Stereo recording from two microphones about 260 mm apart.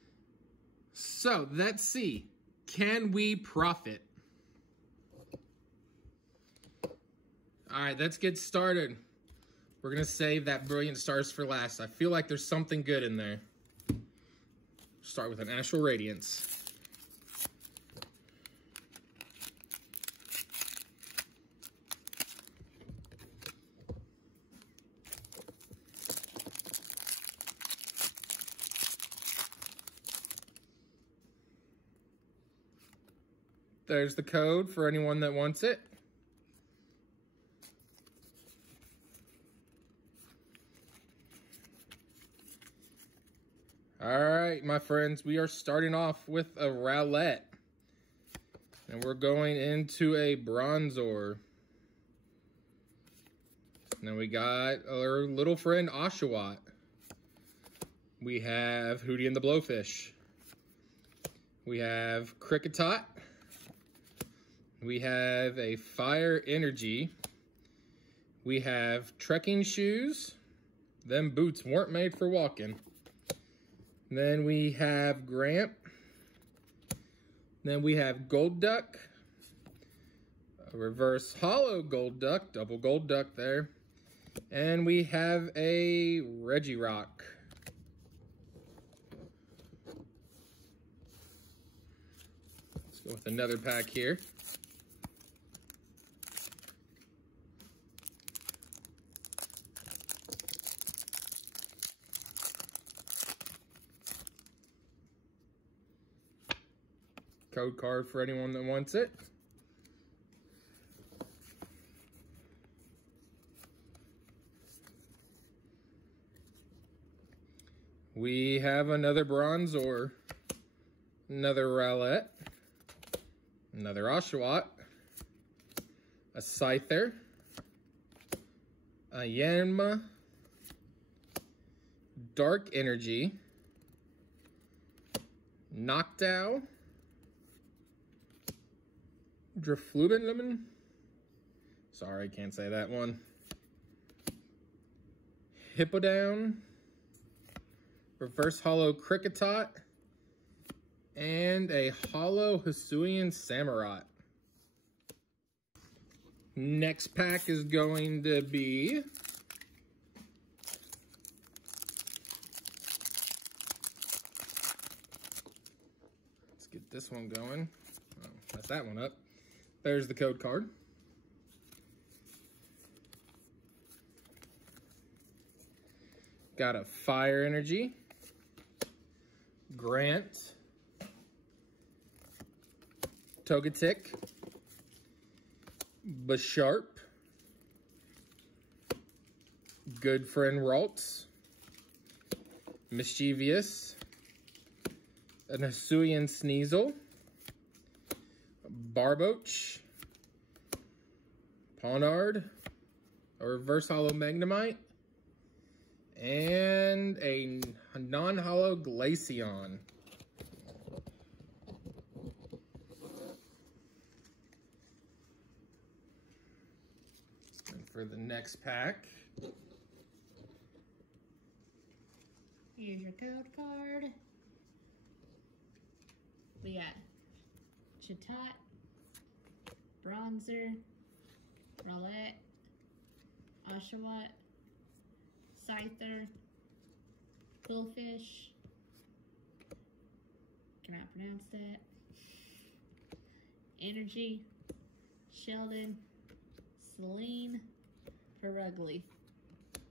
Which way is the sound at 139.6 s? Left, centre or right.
Centre.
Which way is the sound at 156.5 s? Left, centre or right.
Centre.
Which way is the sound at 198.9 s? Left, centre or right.
Centre.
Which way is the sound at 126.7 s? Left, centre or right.
Centre.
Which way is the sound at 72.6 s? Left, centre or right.
Centre.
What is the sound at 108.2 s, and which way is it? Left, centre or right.
Speech, centre.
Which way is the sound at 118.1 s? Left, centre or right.
Centre.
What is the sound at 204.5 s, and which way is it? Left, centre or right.
Speech, centre.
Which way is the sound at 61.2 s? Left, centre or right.
Centre.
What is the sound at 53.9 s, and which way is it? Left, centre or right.
Speech, centre.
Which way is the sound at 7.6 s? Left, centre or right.
Centre.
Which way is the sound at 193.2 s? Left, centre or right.
Centre.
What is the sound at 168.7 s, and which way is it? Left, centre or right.
Speech, centre.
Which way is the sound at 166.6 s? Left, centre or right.
Centre.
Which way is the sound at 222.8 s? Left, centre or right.
Right.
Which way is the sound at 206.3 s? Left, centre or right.
Centre.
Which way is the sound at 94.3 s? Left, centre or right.
Centre.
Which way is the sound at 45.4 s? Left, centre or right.
Centre.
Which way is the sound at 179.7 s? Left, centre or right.
Centre.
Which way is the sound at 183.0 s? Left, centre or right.
Centre.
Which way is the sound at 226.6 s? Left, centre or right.
Right.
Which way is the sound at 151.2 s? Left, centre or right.
Centre.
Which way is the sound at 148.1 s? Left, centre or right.
Centre.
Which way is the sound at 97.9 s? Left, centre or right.
Centre.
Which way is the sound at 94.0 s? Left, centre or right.
Centre.